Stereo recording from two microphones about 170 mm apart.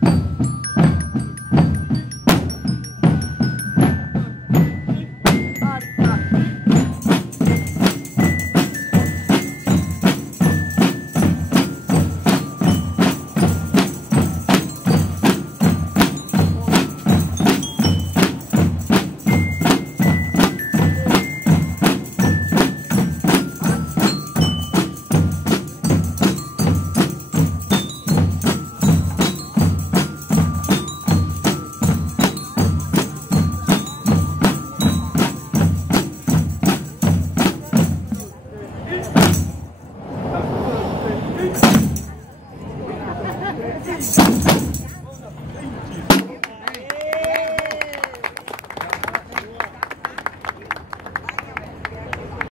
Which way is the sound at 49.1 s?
35° right (ahead or behind).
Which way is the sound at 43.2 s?
50° right (ahead or behind).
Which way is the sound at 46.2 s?
55° right (ahead or behind).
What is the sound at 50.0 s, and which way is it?
Run, 30° right (ahead or behind).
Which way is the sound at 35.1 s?
15° left (ahead or behind).